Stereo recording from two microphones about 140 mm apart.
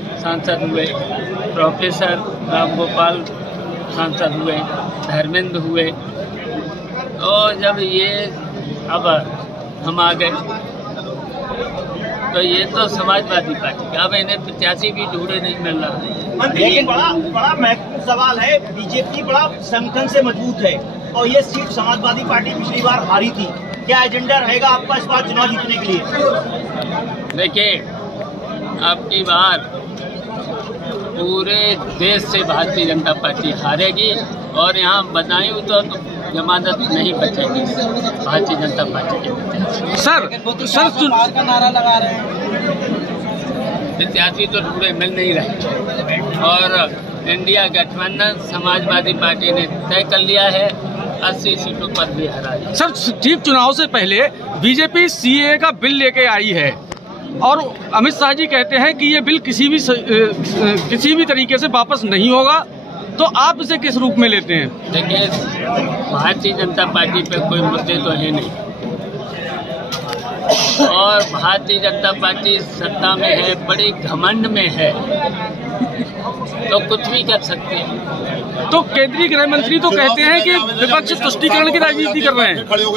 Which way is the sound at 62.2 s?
10° right (ahead or behind).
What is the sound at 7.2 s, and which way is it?
Speech, centre (ahead or behind).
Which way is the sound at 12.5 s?
Centre (ahead or behind).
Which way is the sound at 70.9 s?
Centre (ahead or behind).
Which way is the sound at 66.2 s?
Centre (ahead or behind).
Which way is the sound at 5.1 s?
5° right (ahead or behind).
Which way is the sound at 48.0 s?
5° left (ahead or behind).